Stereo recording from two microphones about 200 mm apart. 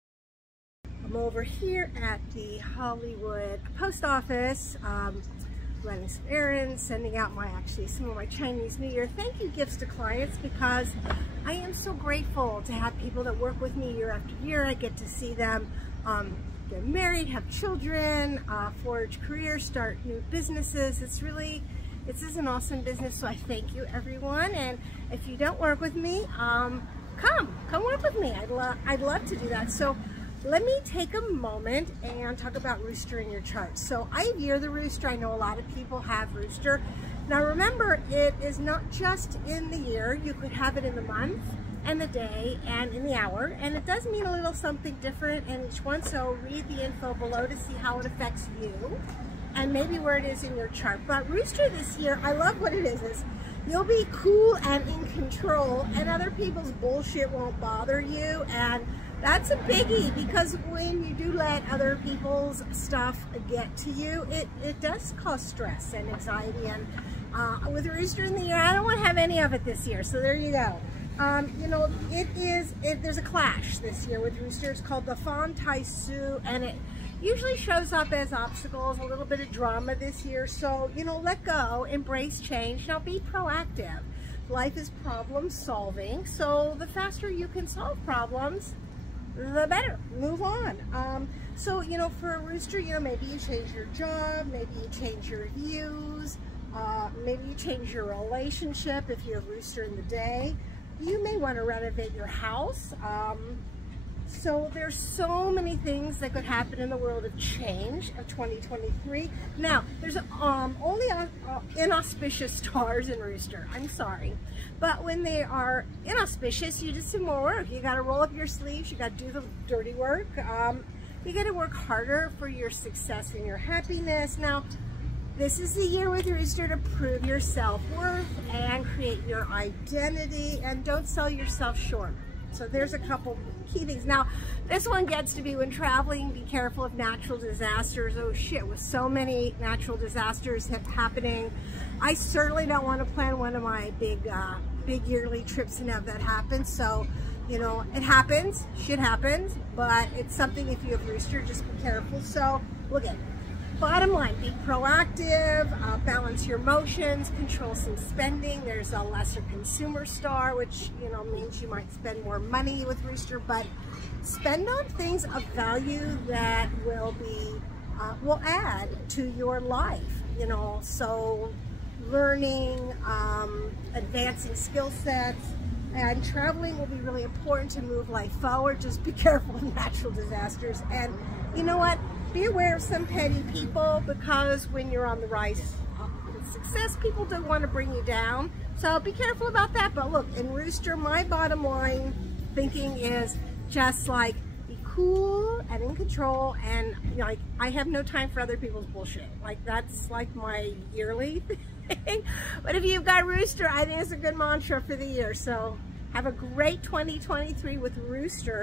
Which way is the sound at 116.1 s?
5° left (ahead or behind).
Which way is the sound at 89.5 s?
10° left (ahead or behind).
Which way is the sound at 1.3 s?
10° left (ahead or behind).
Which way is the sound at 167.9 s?
15° left (ahead or behind).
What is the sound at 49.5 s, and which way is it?
Speech, 10° left (ahead or behind).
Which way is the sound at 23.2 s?
10° left (ahead or behind).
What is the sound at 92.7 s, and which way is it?
A woman's voice, 15° left (ahead or behind).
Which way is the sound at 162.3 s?
15° left (ahead or behind).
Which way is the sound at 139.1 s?
10° left (ahead or behind).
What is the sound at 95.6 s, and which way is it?
A woman's voice, 15° left (ahead or behind).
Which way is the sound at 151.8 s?
15° left (ahead or behind).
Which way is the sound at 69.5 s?
10° left (ahead or behind).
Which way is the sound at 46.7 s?
10° left (ahead or behind).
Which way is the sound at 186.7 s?
10° left (ahead or behind).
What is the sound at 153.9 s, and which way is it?
Speech, 10° left (ahead or behind).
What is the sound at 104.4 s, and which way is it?
A woman's voice, 10° left (ahead or behind).